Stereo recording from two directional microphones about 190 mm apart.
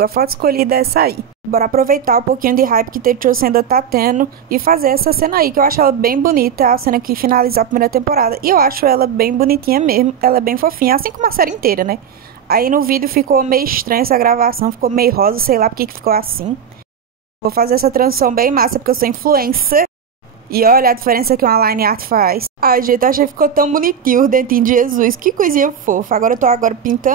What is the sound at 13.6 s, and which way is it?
A woman's voice, 50° right (ahead or behind).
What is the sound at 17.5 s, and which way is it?
A woman's voice, 55° right (ahead or behind).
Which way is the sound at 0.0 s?
55° right (ahead or behind).